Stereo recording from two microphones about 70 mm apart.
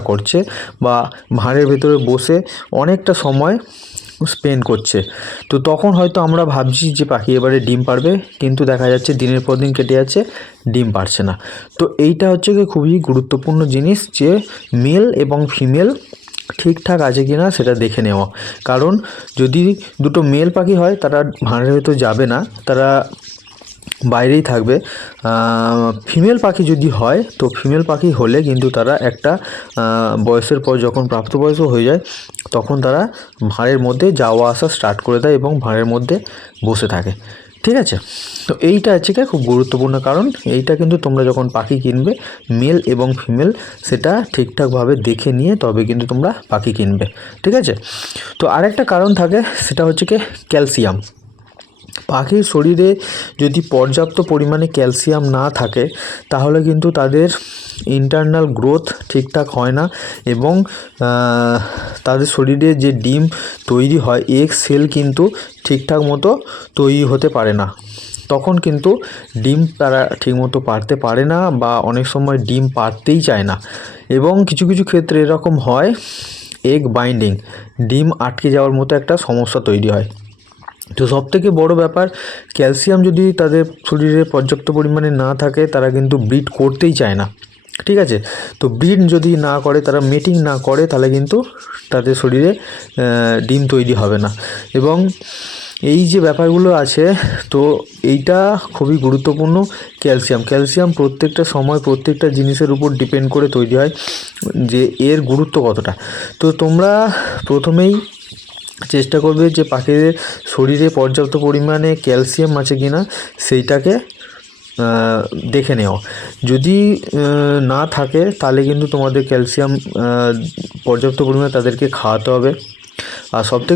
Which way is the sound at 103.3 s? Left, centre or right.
Left.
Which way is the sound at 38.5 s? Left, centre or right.
Left.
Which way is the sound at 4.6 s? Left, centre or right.
Left.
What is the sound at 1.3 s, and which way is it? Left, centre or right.
Speech, left.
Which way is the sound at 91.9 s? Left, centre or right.
Left.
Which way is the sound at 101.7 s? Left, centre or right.
Left.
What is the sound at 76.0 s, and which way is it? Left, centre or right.
Speech, centre.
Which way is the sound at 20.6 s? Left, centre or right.
Left.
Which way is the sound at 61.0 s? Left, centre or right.
Left.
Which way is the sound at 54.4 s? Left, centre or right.
Left.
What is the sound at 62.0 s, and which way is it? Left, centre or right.
Speech, left.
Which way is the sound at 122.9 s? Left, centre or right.
Centre.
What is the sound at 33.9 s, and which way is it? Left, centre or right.
Speech, left.